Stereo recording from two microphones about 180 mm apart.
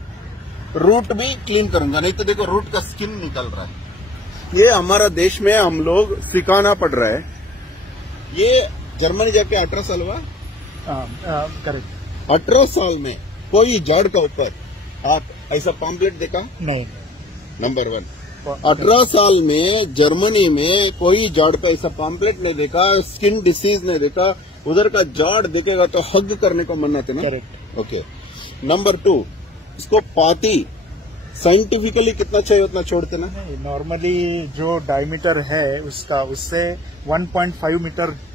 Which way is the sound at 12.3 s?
35° left (ahead or behind).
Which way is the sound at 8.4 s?
35° left (ahead or behind).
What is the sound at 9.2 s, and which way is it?
Speech, 45° left (ahead or behind).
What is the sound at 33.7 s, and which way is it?
Speech, 35° right (ahead or behind).